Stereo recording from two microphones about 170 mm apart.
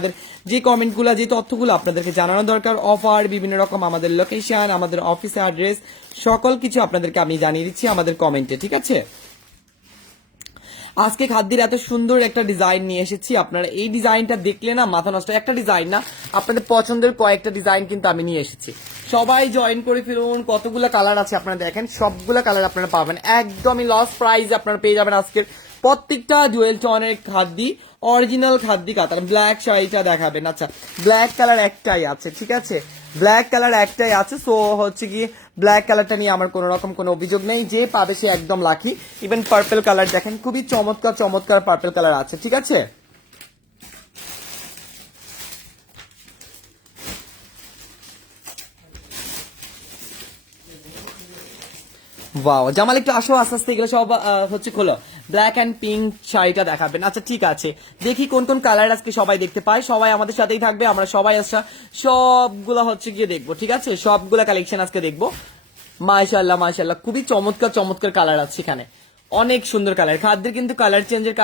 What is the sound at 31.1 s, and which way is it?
Speech, 25° left (ahead or behind).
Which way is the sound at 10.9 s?
35° left (ahead or behind).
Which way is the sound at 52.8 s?
25° left (ahead or behind).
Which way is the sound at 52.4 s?
Centre (ahead or behind).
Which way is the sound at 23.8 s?
25° left (ahead or behind).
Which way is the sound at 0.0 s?
35° left (ahead or behind).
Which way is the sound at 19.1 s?
40° left (ahead or behind).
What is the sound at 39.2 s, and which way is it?
Speech, centre (ahead or behind).